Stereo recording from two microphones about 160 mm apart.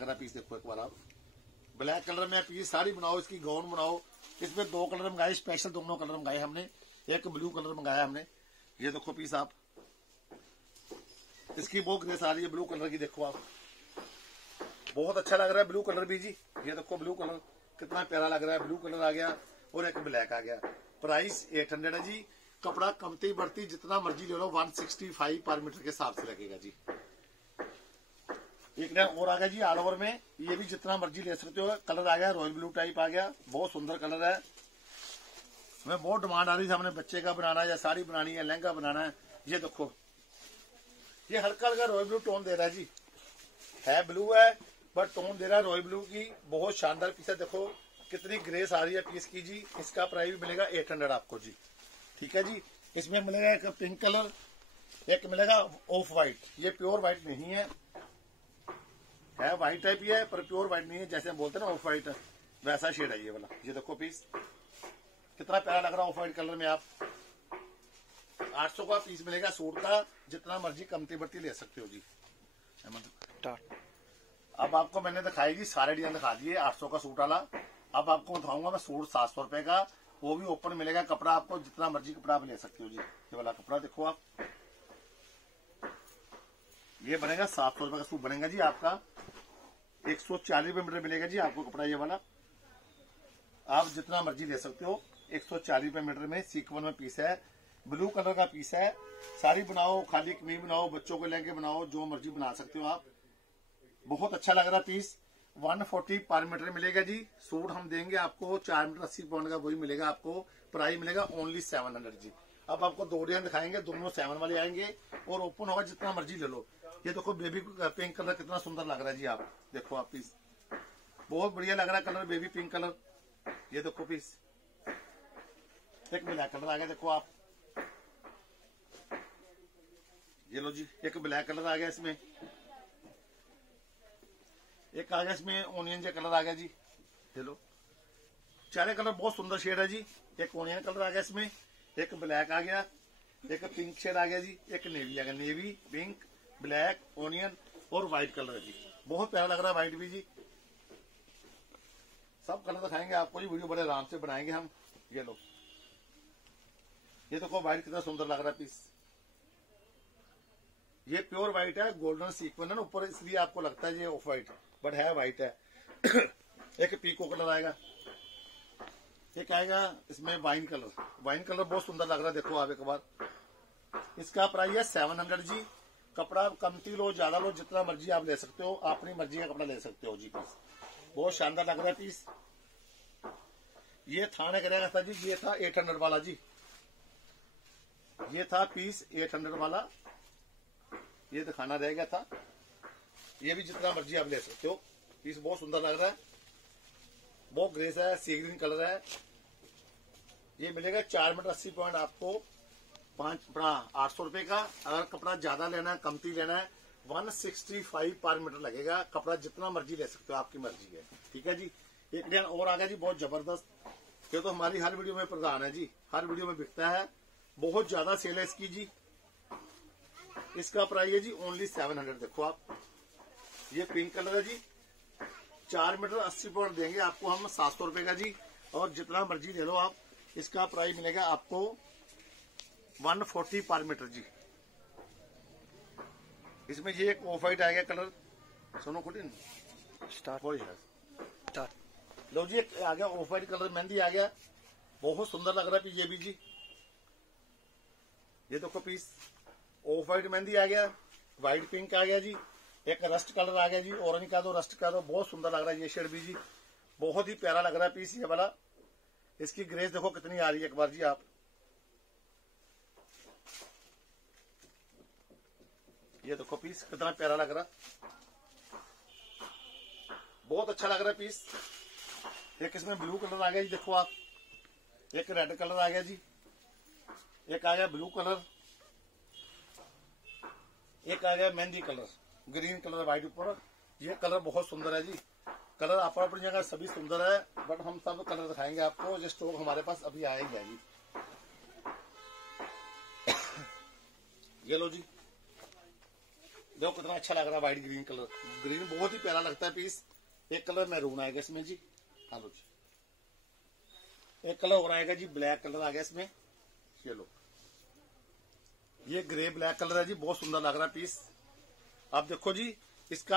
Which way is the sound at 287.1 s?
Centre (ahead or behind).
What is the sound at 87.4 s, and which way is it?
Speech, 20° left (ahead or behind).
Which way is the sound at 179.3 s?
35° left (ahead or behind).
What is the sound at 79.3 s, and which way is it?
Speech, 20° left (ahead or behind).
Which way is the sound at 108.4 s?
20° left (ahead or behind).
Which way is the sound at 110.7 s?
20° left (ahead or behind).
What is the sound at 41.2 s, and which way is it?
Speech, 5° left (ahead or behind).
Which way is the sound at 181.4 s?
45° left (ahead or behind).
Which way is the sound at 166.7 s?
90° left.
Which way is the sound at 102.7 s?
35° left (ahead or behind).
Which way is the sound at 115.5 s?
15° left (ahead or behind).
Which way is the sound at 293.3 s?
20° left (ahead or behind).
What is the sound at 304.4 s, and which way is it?
A man's voice, 35° left (ahead or behind).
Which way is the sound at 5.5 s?
25° left (ahead or behind).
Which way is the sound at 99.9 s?
20° left (ahead or behind).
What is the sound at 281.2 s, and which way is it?
A man's voice, 25° left (ahead or behind).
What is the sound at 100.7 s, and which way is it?
Speech, 35° left (ahead or behind).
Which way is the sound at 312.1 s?
10° left (ahead or behind).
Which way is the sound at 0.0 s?
20° left (ahead or behind).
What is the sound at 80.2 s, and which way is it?
Speech, 15° left (ahead or behind).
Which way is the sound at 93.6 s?
10° left (ahead or behind).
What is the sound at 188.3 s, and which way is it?
Speech, 25° left (ahead or behind).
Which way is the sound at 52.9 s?
45° left (ahead or behind).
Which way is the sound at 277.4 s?
15° left (ahead or behind).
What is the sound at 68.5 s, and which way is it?
Speech, centre (ahead or behind).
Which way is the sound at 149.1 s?
20° left (ahead or behind).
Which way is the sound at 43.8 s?
20° left (ahead or behind).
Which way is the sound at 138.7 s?
Centre (ahead or behind).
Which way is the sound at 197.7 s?
40° left (ahead or behind).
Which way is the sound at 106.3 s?
Centre (ahead or behind).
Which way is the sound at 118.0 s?
Centre (ahead or behind).